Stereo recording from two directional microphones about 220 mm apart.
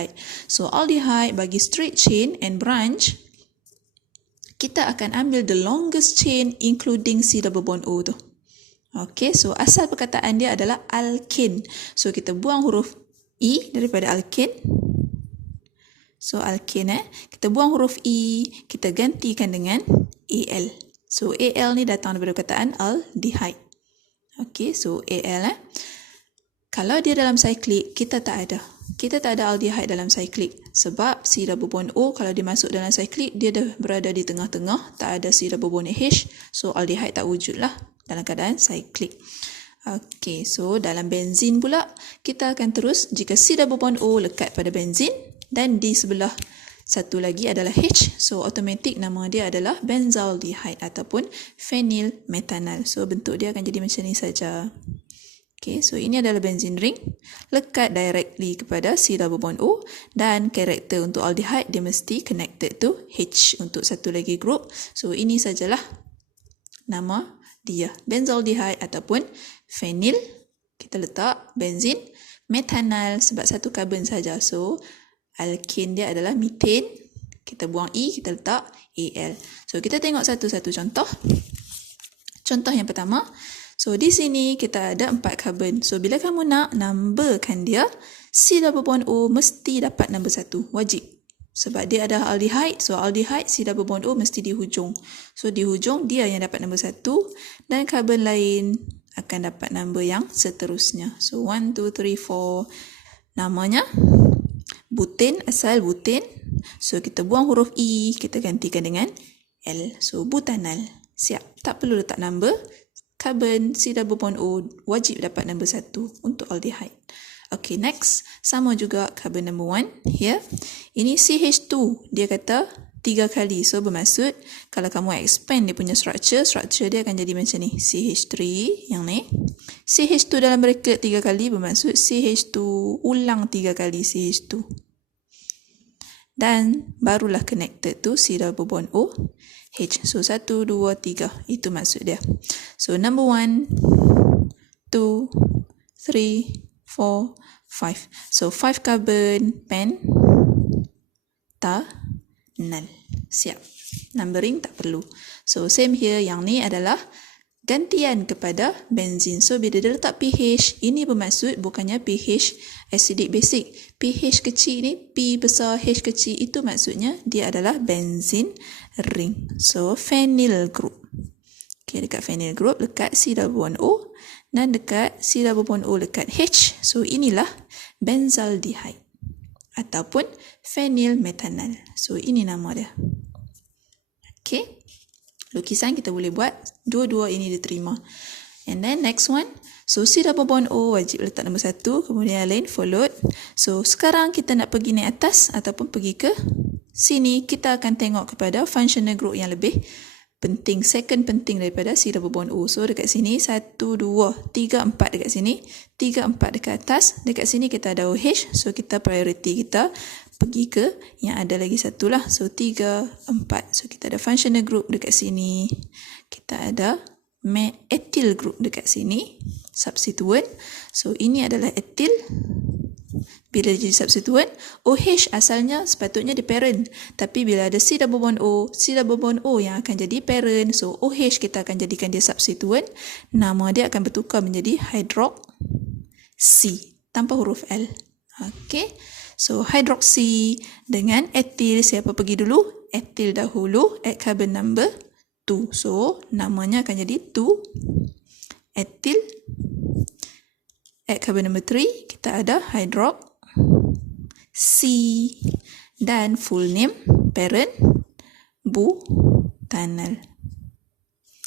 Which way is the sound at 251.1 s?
45° right (ahead or behind).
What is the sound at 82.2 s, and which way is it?
Speech, 45° right (ahead or behind).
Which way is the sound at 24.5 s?
45° right (ahead or behind).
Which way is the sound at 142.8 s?
45° right (ahead or behind).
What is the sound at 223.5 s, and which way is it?
A woman's voice, 45° right (ahead or behind).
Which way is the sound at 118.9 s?
45° right (ahead or behind).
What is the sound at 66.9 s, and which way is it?
A woman's voice, 45° right (ahead or behind).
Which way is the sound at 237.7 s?
45° right (ahead or behind).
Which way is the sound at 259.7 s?
50° right (ahead or behind).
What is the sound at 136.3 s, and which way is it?
A woman's voice, 45° right (ahead or behind).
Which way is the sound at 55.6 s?
40° right (ahead or behind).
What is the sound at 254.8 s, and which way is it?
A woman's voice, 45° right (ahead or behind).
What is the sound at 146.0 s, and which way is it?
Speech, 45° right (ahead or behind).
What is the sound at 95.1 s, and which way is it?
A woman's voice, 45° right (ahead or behind).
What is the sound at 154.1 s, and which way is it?
Speech, 45° right (ahead or behind).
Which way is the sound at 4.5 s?
45° right (ahead or behind).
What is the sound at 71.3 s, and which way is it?
Speech, 45° right (ahead or behind).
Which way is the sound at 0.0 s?
45° right (ahead or behind).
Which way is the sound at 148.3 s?
45° right (ahead or behind).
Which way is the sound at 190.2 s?
45° right (ahead or behind).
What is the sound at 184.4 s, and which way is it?
Speech, 45° right (ahead or behind).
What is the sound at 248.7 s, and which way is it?
Speech, 40° right (ahead or behind).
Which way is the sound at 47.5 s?
45° right (ahead or behind).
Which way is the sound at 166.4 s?
45° right (ahead or behind).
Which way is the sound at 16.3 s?
45° right (ahead or behind).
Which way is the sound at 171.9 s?
45° right (ahead or behind).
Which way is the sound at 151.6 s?
50° right (ahead or behind).